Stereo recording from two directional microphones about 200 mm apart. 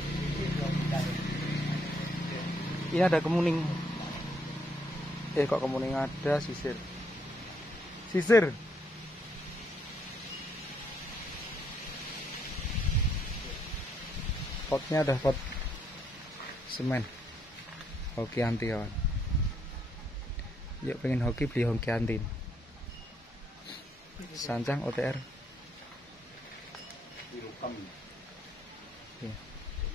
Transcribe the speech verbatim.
Ini ada kemuning. Eh kok kemuning, ada sisir. Sisir. Potnya ada pot semen. Hoki anti kawan. Yuk pengen hoki beli hoki anti. Sancang O T R.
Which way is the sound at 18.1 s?
10° left (ahead or behind).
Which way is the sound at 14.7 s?
15° left (ahead or behind).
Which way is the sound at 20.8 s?
10° left (ahead or behind).